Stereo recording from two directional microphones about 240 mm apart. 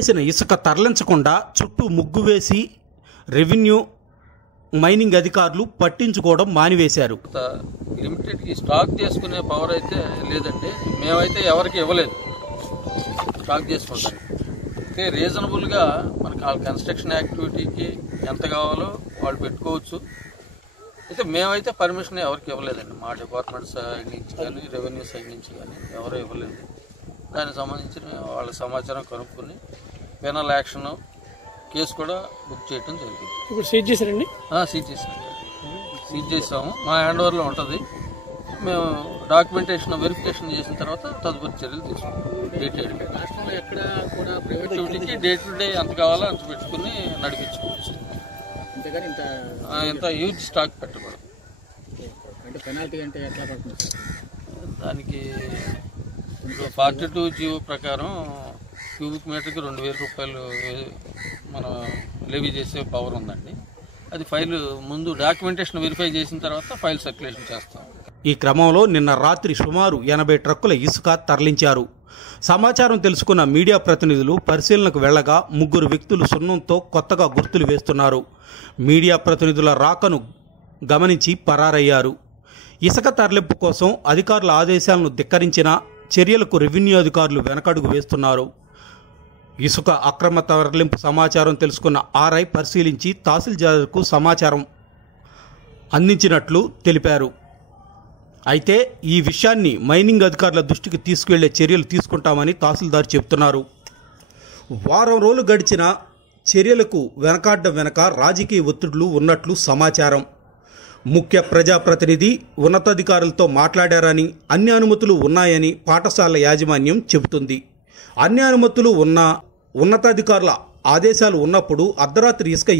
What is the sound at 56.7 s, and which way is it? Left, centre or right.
A man's voice, centre.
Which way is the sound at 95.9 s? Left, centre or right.
Right.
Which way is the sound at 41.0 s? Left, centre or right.
Centre.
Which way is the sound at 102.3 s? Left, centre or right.
Right.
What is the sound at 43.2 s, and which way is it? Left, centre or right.
Speech, left.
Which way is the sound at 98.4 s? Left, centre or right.
Right.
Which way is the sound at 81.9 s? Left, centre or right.
Right.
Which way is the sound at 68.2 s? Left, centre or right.
Right.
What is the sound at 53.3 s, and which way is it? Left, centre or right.
Speech, right.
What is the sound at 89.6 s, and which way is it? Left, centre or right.
A man's voice, right.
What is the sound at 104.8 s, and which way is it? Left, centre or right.
A man's voice, right.